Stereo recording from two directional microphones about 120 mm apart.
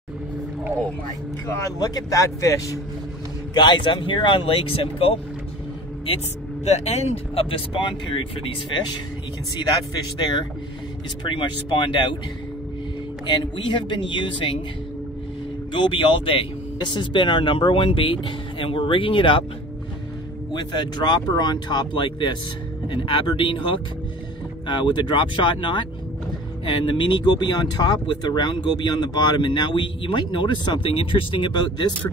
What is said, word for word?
Oh my God, look at that fish. Guys, I'm here on Lake Simcoe. It's the end of the spawn period for these fish. You can see that fish there is pretty much spawned out. And we have been using goby all day. This has been our number one bait, and we're rigging it up with a dropper on top like this, an Aberdeen hook uh, with a drop shot knot, and the mini goby on top with the round goby on the bottom. And now we, you might notice something interesting about this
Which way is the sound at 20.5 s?
35° left (ahead or behind).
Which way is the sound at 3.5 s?
40° left (ahead or behind).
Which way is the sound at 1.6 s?
30° left (ahead or behind).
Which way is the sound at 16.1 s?
45° left (ahead or behind).